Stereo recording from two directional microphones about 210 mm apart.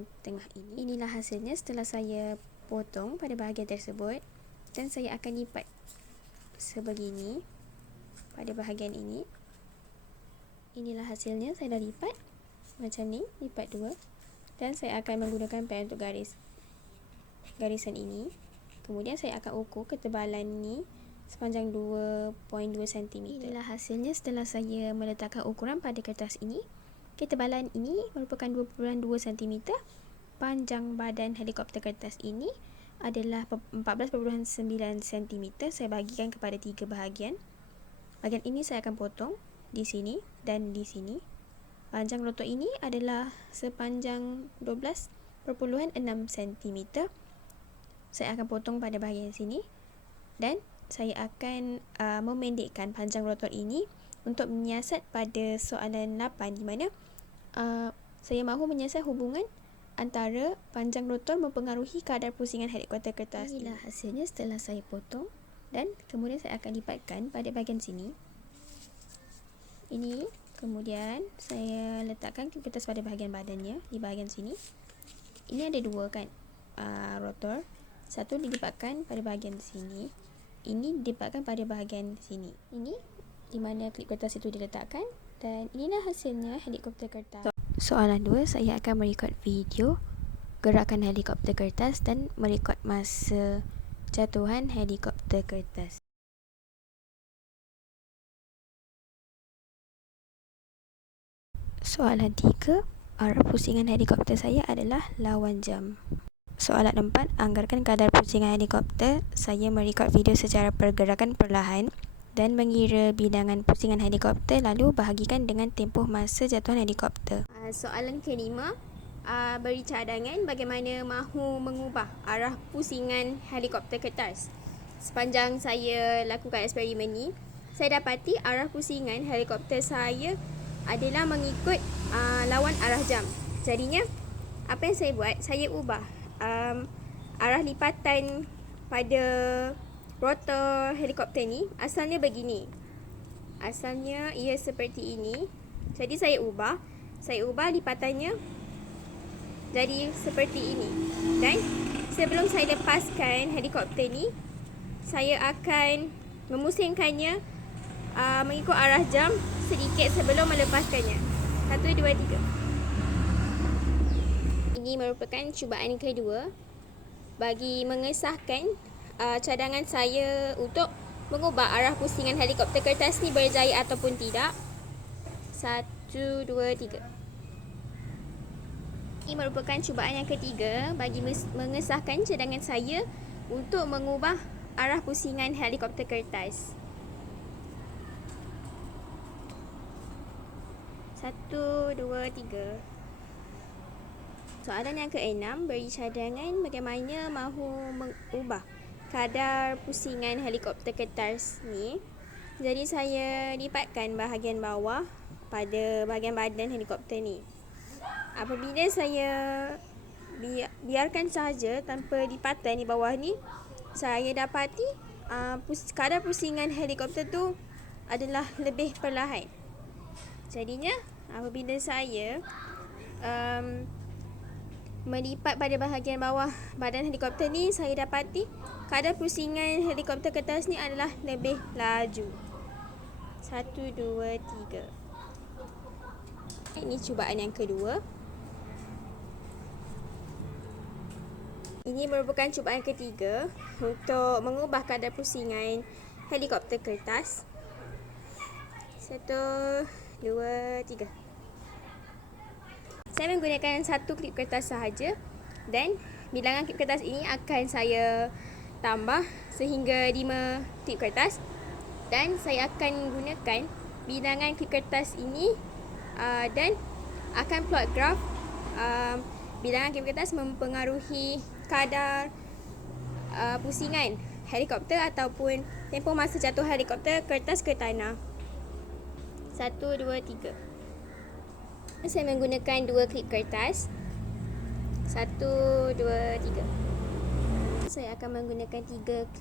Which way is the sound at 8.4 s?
35° left (ahead or behind).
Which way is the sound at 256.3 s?
40° right (ahead or behind).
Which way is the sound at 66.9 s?
30° left (ahead or behind).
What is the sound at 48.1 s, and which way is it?
A woman's voice, 35° left (ahead or behind).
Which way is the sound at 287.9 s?
15° left (ahead or behind).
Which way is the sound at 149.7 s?
10° left (ahead or behind).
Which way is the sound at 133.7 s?
10° left (ahead or behind).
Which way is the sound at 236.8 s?
15° left (ahead or behind).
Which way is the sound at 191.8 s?
10° left (ahead or behind).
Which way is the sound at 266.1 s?
Centre (ahead or behind).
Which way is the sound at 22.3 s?
30° left (ahead or behind).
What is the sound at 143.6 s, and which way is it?
A woman's voice, 10° left (ahead or behind).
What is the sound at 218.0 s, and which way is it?
A woman's voice, centre (ahead or behind).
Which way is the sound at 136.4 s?
5° left (ahead or behind).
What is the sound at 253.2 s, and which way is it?
A woman's voice, 5° left (ahead or behind).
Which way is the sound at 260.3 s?
5° left (ahead or behind).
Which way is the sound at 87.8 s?
50° left (ahead or behind).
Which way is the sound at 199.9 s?
10° right (ahead or behind).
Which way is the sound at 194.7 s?
10° left (ahead or behind).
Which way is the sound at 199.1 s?
10° left (ahead or behind).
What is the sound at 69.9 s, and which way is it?
Speech, 35° left (ahead or behind).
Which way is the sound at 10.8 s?
35° left (ahead or behind).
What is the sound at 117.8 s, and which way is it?
Speech, 15° left (ahead or behind).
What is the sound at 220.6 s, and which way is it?
A woman's voice, centre (ahead or behind).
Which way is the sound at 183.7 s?
10° left (ahead or behind).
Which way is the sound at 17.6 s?
30° left (ahead or behind).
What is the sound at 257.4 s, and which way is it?
A woman's voice, centre (ahead or behind).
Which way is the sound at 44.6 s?
30° left (ahead or behind).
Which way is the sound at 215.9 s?
5° left (ahead or behind).